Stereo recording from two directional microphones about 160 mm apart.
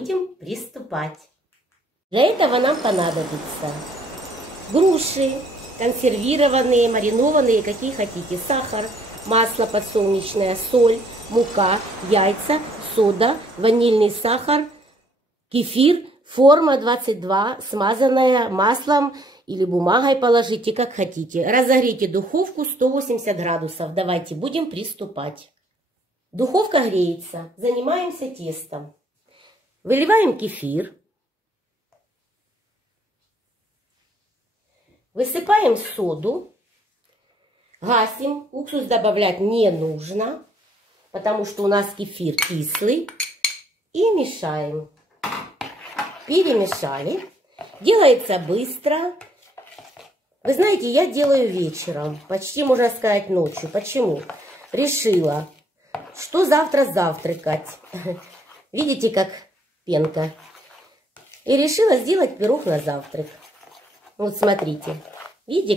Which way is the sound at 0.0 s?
Centre (ahead or behind).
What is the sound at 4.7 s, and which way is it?
A woman's voice, 40° right (ahead or behind).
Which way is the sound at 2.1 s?
35° right (ahead or behind).